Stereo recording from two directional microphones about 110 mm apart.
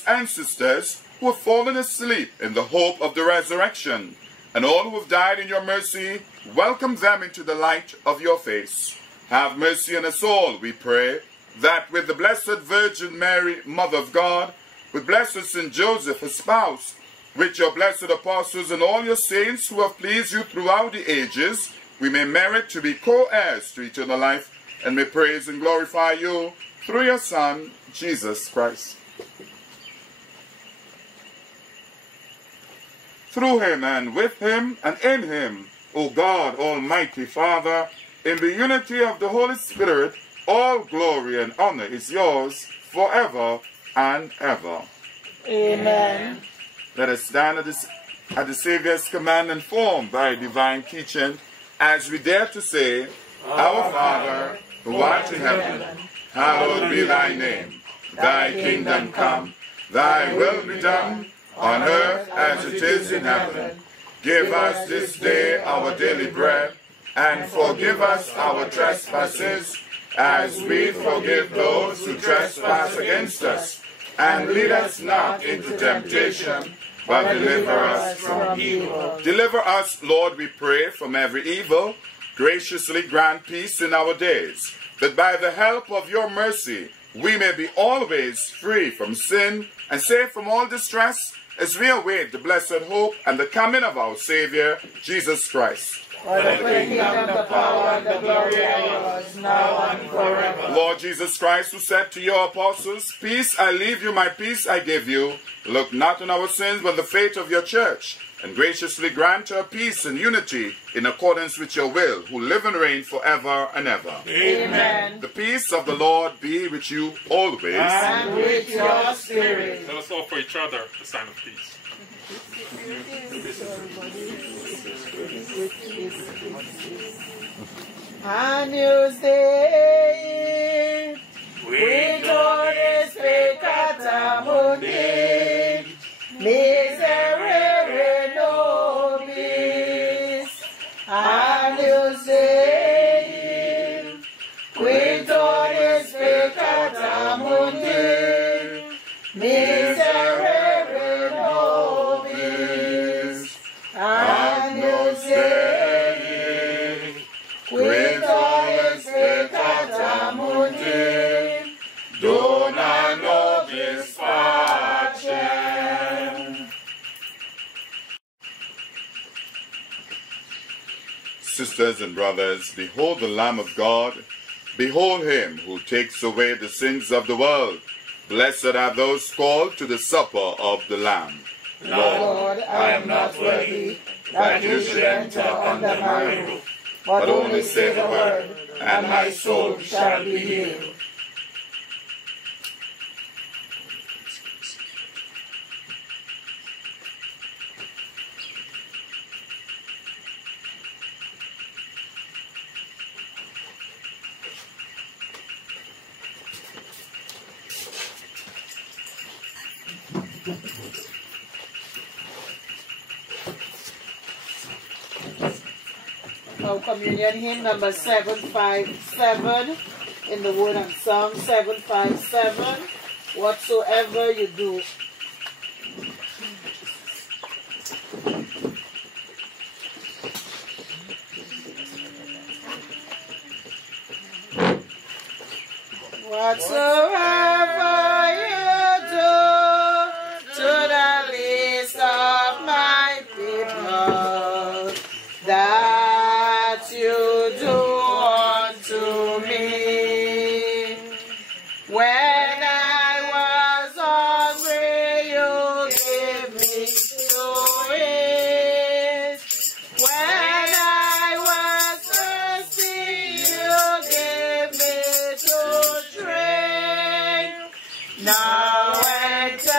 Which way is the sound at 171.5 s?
Centre (ahead or behind).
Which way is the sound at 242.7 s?
Centre (ahead or behind).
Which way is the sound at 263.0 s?
Centre (ahead or behind).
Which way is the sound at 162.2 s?
Centre (ahead or behind).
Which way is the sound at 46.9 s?
Centre (ahead or behind).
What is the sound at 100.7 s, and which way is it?
Speech, centre (ahead or behind).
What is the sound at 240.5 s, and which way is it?
Female singing, centre (ahead or behind).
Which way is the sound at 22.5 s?
Centre (ahead or behind).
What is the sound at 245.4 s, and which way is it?
Male singing, 5° left (ahead or behind).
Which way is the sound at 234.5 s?
10° left (ahead or behind).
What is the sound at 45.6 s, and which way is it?
Speech, 35° left (ahead or behind).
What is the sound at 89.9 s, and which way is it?
Speech, centre (ahead or behind).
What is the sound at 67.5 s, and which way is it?
Speech, centre (ahead or behind).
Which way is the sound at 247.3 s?
5° left (ahead or behind).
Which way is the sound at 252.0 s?
10° left (ahead or behind).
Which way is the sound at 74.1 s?
Centre (ahead or behind).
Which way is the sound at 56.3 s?
Centre (ahead or behind).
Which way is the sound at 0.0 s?
Centre (ahead or behind).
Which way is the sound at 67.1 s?
Centre (ahead or behind).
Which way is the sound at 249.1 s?
5° left (ahead or behind).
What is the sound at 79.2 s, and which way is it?
Speech, centre (ahead or behind).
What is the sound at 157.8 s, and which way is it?
Male singing, centre (ahead or behind).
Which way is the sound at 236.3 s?
25° right (ahead or behind).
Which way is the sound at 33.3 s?
Centre (ahead or behind).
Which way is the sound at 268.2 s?
10° right (ahead or behind).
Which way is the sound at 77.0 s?
5° right (ahead or behind).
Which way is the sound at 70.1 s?
Centre (ahead or behind).